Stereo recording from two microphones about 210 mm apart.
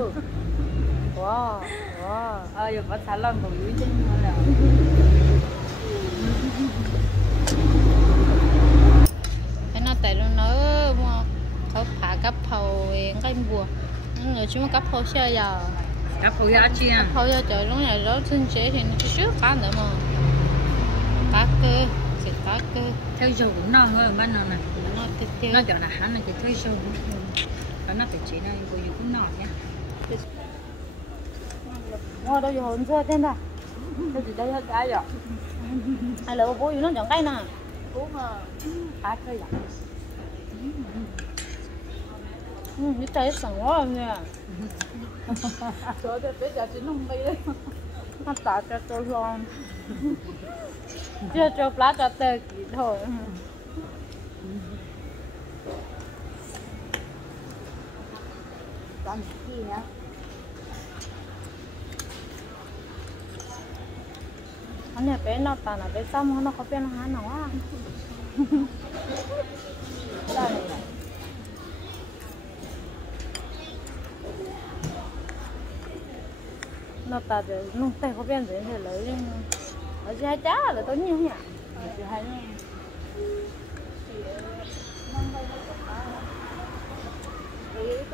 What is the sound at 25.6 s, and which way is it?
Speech, 50° right (ahead or behind).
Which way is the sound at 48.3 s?
5° left (ahead or behind).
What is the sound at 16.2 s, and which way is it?
Speech, 50° right (ahead or behind).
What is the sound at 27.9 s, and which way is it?
Speech, 45° right (ahead or behind).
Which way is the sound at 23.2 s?
50° right (ahead or behind).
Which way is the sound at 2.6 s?
5° right (ahead or behind).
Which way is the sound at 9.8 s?
25° right (ahead or behind).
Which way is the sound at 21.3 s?
30° right (ahead or behind).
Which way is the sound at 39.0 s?
5° right (ahead or behind).